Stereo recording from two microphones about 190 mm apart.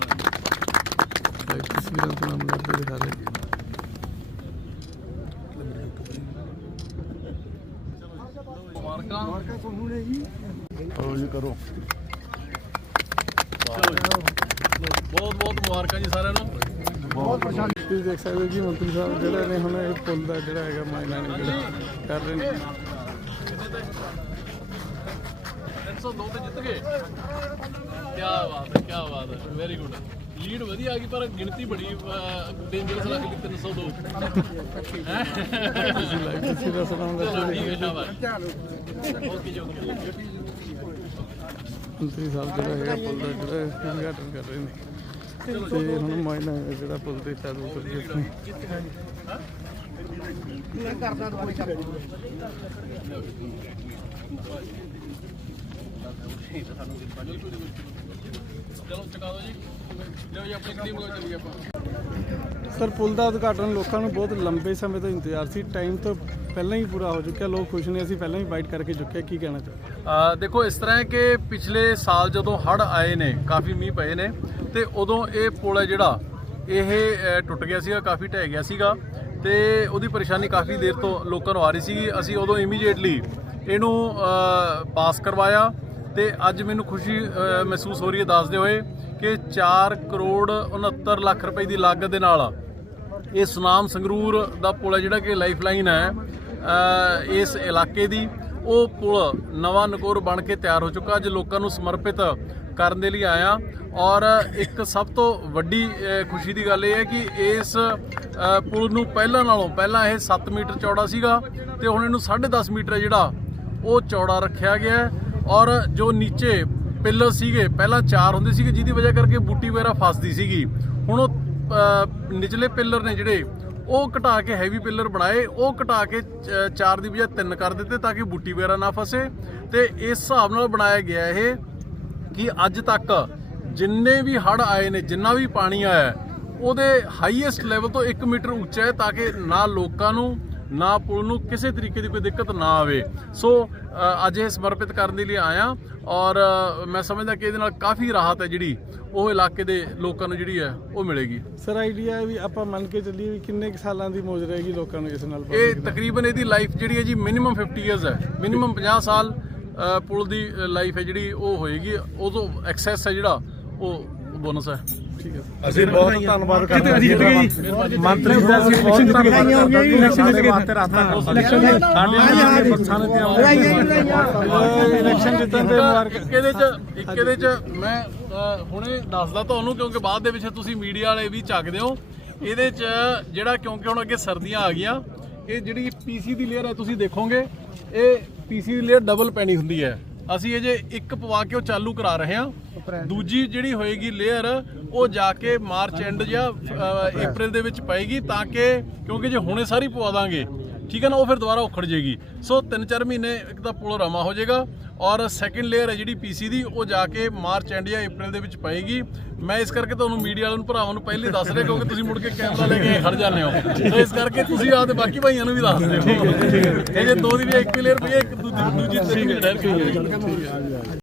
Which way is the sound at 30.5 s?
5° right (ahead or behind).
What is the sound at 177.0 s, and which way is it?
Speech, centre (ahead or behind).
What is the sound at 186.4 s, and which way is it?
Speech, 10° left (ahead or behind).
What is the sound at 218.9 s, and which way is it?
Speech, centre (ahead or behind).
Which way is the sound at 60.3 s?
5° right (ahead or behind).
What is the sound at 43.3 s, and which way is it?
Speech, centre (ahead or behind).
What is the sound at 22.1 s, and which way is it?
Speech, 5° right (ahead or behind).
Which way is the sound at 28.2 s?
5° right (ahead or behind).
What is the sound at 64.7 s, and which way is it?
Speech, centre (ahead or behind).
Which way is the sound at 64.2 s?
10° right (ahead or behind).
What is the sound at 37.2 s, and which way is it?
Speech, centre (ahead or behind).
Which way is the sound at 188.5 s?
15° right (ahead or behind).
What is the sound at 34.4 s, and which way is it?
Speech, centre (ahead or behind).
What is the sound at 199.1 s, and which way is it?
Speech, 5° left (ahead or behind).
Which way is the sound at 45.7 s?
5° right (ahead or behind).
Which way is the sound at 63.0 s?
5° right (ahead or behind).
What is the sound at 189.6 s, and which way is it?
Speech, centre (ahead or behind).